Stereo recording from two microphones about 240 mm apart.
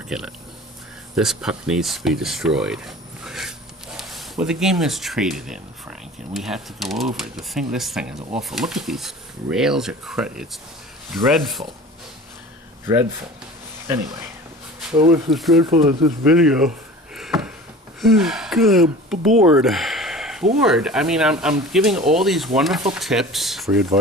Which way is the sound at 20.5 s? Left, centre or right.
Centre.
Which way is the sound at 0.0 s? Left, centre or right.
Centre.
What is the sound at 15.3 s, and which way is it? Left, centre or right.
Speech, centre.